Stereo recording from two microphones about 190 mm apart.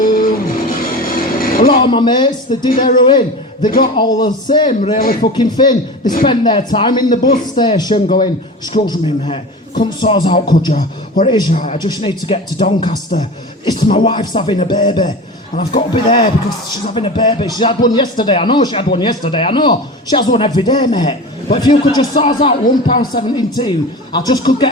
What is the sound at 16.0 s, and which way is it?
Speech, 25° left (ahead or behind).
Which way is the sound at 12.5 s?
25° left (ahead or behind).